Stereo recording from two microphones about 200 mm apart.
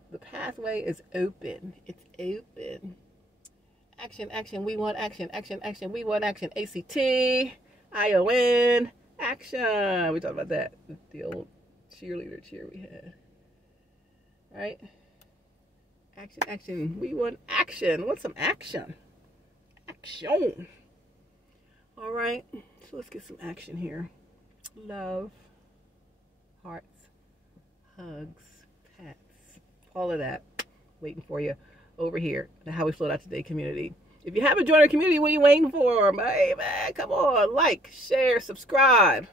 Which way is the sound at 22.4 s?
5° left (ahead or behind).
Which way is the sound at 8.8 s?
5° right (ahead or behind).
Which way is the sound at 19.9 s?
15° right (ahead or behind).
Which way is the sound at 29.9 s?
5° right (ahead or behind).